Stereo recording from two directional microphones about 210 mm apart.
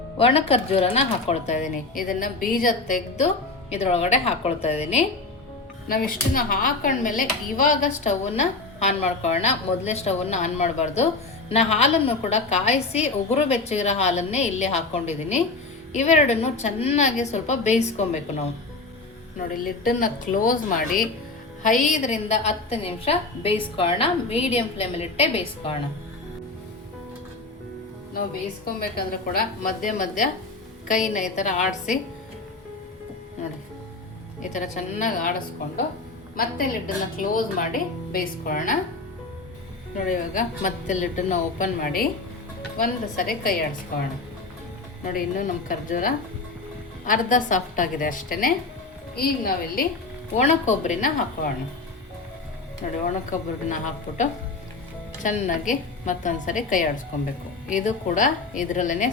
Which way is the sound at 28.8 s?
45° left (ahead or behind).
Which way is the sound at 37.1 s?
40° left (ahead or behind).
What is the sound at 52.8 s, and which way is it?
A woman's voice, 40° left (ahead or behind).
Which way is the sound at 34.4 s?
35° left (ahead or behind).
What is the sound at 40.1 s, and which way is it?
A woman's voice, 40° left (ahead or behind).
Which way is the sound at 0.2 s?
25° left (ahead or behind).